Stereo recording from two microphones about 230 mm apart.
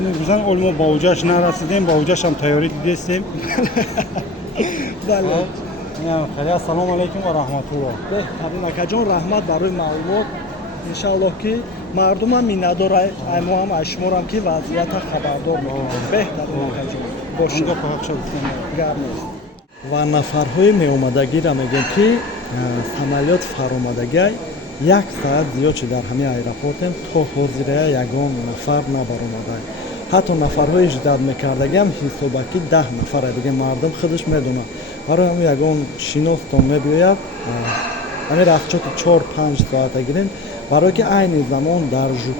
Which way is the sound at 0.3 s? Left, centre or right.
Left.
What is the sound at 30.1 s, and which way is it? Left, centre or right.
Speech, left.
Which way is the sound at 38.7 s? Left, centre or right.
Left.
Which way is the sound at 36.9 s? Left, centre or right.
Left.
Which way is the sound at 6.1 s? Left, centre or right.
Left.